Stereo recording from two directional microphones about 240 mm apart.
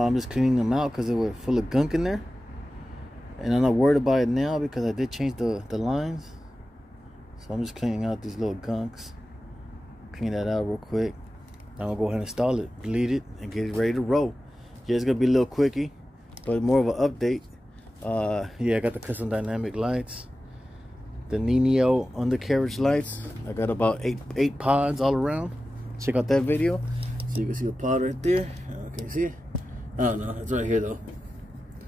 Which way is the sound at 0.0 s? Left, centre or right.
Centre.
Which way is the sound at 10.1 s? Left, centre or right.
Centre.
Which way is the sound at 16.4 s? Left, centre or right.
Centre.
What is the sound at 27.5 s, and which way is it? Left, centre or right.
Speech, right.